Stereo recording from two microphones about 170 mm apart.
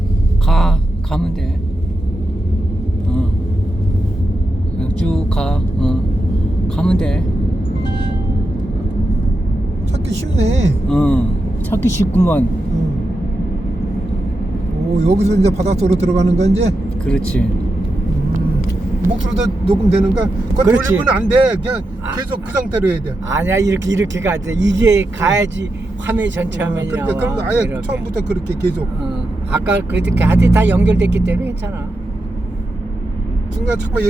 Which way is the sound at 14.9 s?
40° right (ahead or behind).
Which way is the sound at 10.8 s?
5° left (ahead or behind).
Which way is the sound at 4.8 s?
5° left (ahead or behind).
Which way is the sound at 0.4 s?
Centre (ahead or behind).